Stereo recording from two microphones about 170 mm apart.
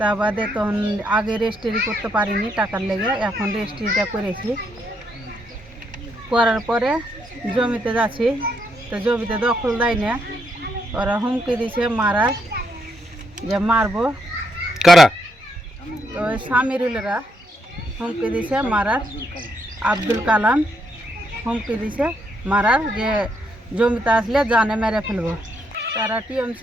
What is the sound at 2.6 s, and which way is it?
Speech, 10° right (ahead or behind).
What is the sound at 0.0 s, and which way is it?
Speech, 10° right (ahead or behind).